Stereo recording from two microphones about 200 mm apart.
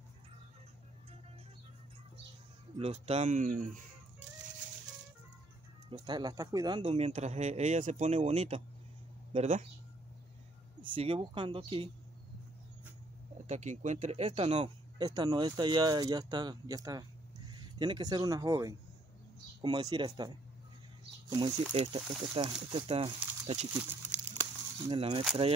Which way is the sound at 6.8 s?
30° right (ahead or behind).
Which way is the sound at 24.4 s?
25° right (ahead or behind).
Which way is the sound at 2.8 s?
30° right (ahead or behind).